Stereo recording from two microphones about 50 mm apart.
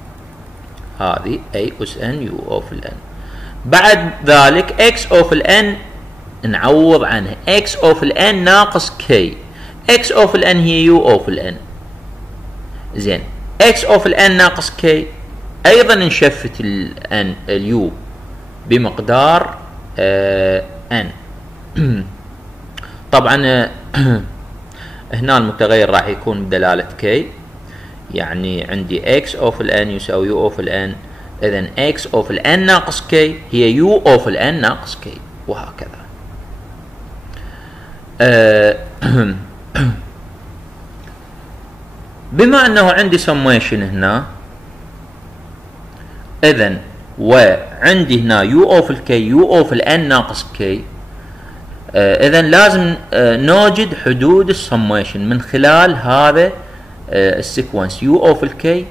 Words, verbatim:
هذه A أس N U أوف ال N. بعد ذلك X أوف ال N نعوض عنها X أوف ال N ناقص K. X أوف ال N هي U أوف ال N. زين X أوف ال N ناقص K أيضا نشفت ال N ال U بمقدار آه N. طبعا هنا المتغير راح يكون بدلالة K، يعني عندي X أوف ال N يساوي U أوف ال N، إذن X أوف ال N ناقص K هي U أوف ال N ناقص K، وهكذا. أه بما أنه عندي summation هنا، إذن وعندي هنا U أوف ال K U أوف ال N ناقص K، أه إذن لازم أه نوجد حدود السميشن من خلال هذا أه السيكونس U أوف ال K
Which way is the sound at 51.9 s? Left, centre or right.
Centre.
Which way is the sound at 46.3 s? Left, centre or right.
Centre.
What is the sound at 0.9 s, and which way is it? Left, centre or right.
A man's voice, centre.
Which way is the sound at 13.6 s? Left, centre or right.
Centre.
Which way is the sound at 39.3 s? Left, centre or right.
Centre.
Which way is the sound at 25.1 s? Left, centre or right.
Centre.